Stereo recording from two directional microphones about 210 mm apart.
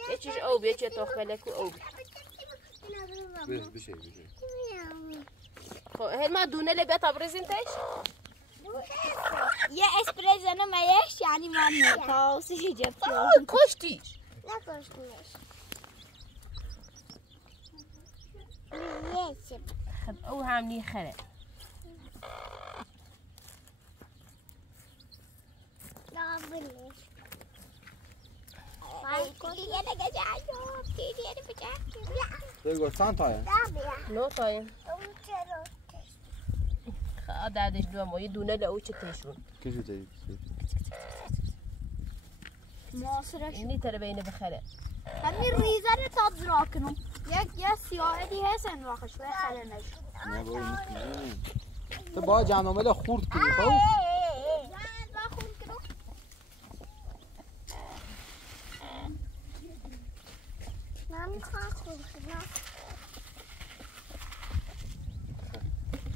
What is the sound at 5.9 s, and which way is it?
Speech, 15° right (ahead or behind).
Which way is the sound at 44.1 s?
10° right (ahead or behind).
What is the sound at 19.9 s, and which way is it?
Speech, 10° right (ahead or behind).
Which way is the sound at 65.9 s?
5° right (ahead or behind).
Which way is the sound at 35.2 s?
Centre (ahead or behind).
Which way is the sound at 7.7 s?
Centre (ahead or behind).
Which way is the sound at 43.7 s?
10° right (ahead or behind).